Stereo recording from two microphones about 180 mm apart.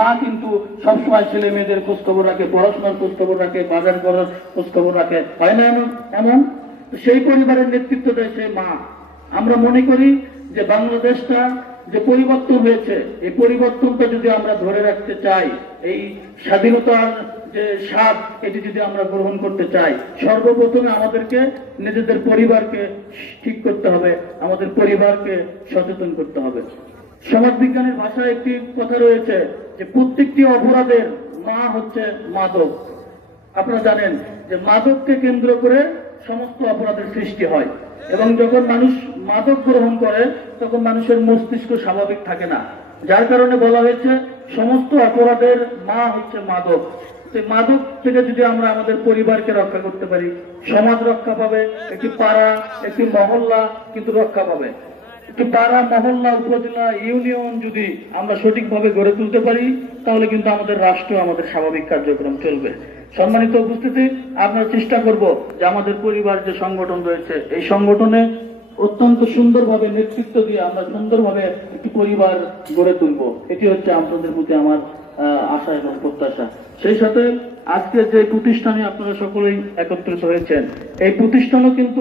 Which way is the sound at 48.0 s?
60° right (ahead or behind).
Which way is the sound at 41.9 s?
60° right (ahead or behind).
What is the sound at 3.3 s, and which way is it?
A man's voice, 65° right (ahead or behind).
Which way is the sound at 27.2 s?
60° right (ahead or behind).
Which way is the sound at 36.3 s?
65° right (ahead or behind).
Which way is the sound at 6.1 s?
60° right (ahead or behind).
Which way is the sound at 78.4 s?
20° right (ahead or behind).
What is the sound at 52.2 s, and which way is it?
A man's voice, 60° right (ahead or behind).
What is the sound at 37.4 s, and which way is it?
A man's voice, 50° right (ahead or behind).